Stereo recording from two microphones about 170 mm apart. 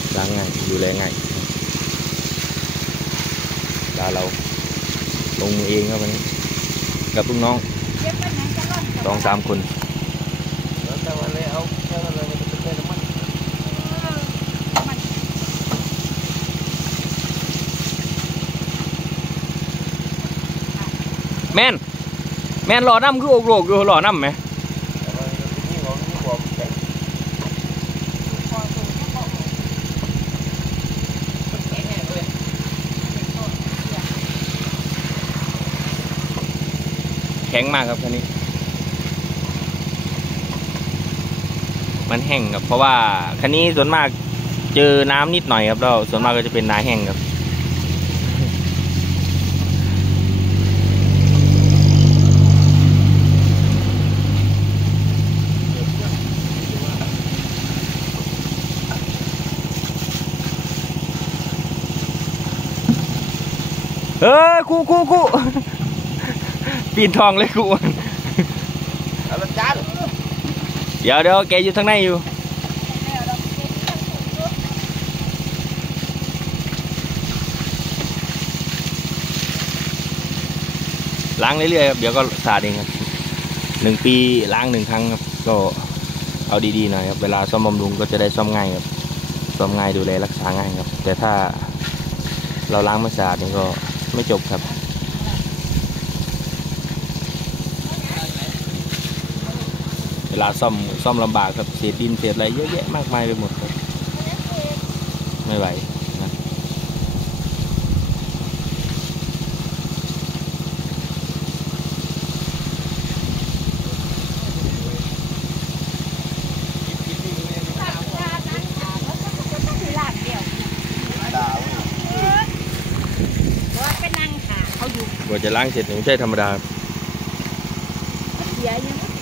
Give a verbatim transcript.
Janganดูแลง่ายตาเราลงมือเองครับวันนี้กับลูกน้องสองสามคนแม่นแม่นหล่อน้ำคือโอกโลกอยู่หล่อน้ำไหมแข็งมากครับคันนี้มันแห้งครับเพราะว่าคันนี้ส่วนมากเจอน้ำนิดหน่อยครับแล้วส่วนมากก็จะเป็นนาแห้งครับเฮ้ยคู่คู่คู่ปีนทองเลยคู่เดี๋ยวเดี๋ยวแกอยู่ทางในอยู่ล้างเรื่อยๆครับเดี๋ยวก็สะอาดเองครับหนึ่งปีล้างหนึ่งครั้งครับก็เอาดีๆหน่อยครับเวลาซ่อมบำรุงก็จะได้ซ่อมง่ายครับซ่อมง่ายดูแลรักษาง่ายครับแต่ถ้าเราล้างไม่สะอาดนี่ก็ไม่จบครับเวลาซ่อมซ่อมลำบากครับเศษดินเศษอะไรเยอะแยะมากมายไปหมดครับไม่ไหวนะกว่าจะล้างเสร็จไม่ใช่ธรรมดา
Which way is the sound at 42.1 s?
Centre (ahead or behind).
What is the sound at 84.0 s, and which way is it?
Speech, 45° left (ahead or behind).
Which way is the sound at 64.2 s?
15° left (ahead or behind).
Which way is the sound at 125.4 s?
Centre (ahead or behind).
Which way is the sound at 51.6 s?
50° right (ahead or behind).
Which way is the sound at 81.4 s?
Centre (ahead or behind).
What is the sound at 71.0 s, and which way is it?
Speech, 5° left (ahead or behind).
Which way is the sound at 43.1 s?
10° left (ahead or behind).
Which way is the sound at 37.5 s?
Centre (ahead or behind).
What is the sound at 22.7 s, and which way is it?
Speech, 5° left (ahead or behind).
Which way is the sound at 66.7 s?
10° left (ahead or behind).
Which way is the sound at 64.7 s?
15° left (ahead or behind).